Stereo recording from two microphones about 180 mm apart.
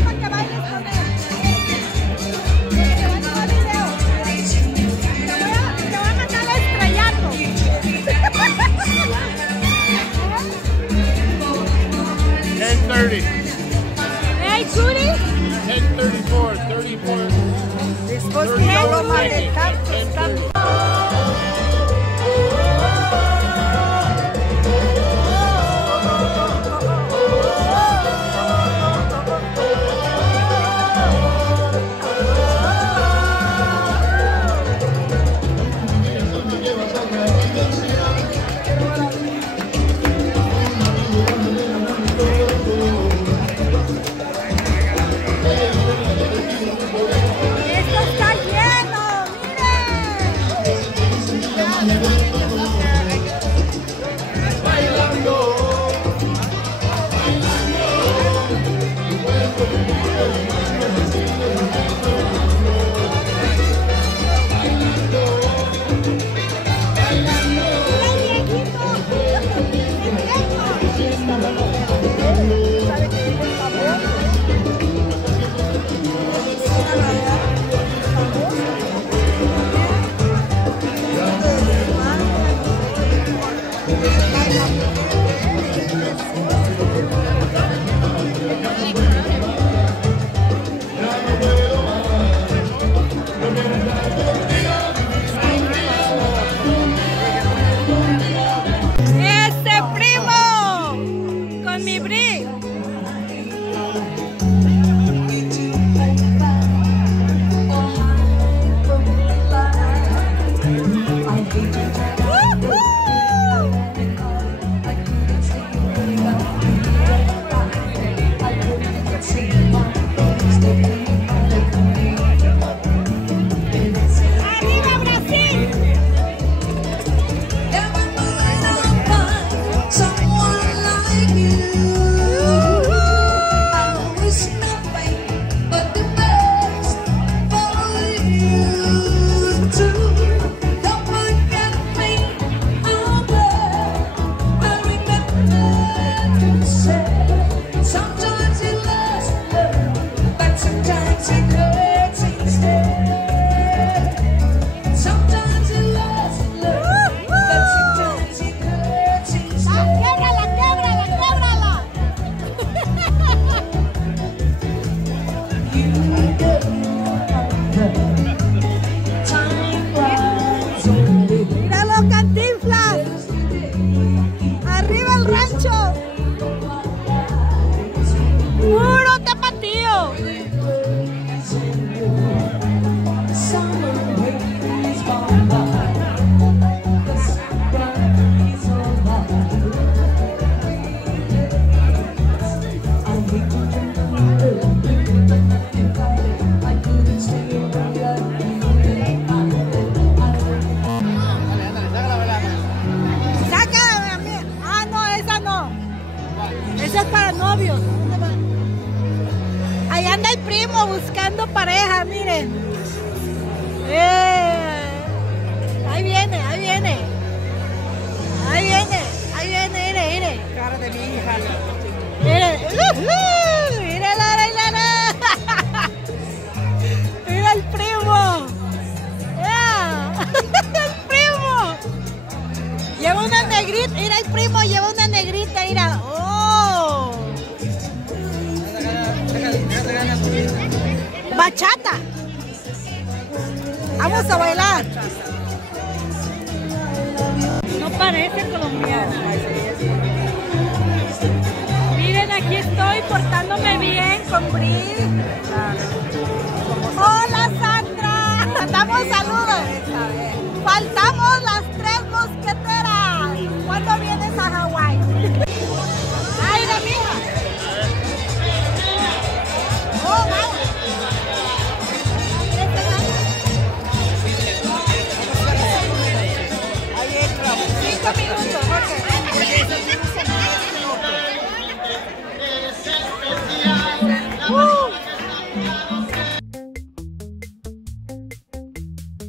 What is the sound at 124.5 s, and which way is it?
Music, 35° left (ahead or behind).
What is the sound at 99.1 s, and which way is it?
Music, centre (ahead or behind).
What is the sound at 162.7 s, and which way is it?
Music, 30° right (ahead or behind).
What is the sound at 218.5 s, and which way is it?
Vehicle, 10° left (ahead or behind).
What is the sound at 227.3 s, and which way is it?
Music, 10° left (ahead or behind).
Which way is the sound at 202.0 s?
20° left (ahead or behind).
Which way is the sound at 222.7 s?
5° left (ahead or behind).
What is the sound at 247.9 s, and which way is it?
Music, 5° right (ahead or behind).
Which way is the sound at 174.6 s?
15° right (ahead or behind).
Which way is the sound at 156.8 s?
15° right (ahead or behind).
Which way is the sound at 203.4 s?
15° left (ahead or behind).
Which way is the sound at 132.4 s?
5° left (ahead or behind).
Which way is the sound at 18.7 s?
5° left (ahead or behind).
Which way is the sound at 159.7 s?
25° right (ahead or behind).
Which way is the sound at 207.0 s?
10° right (ahead or behind).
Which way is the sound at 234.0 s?
15° right (ahead or behind).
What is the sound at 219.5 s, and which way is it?
Music, 5° right (ahead or behind).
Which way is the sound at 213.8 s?
5° left (ahead or behind).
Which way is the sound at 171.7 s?
15° right (ahead or behind).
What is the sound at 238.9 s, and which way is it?
Music, 60° left (ahead or behind).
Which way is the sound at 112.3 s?
40° left (ahead or behind).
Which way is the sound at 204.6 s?
10° left (ahead or behind).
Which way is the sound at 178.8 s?
Centre (ahead or behind).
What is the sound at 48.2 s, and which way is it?
Music, 15° left (ahead or behind).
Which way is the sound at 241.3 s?
5° right (ahead or behind).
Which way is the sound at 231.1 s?
Centre (ahead or behind).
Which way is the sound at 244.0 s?
5° right (ahead or behind).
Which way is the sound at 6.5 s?
10° left (ahead or behind).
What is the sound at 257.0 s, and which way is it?
Music, 10° left (ahead or behind).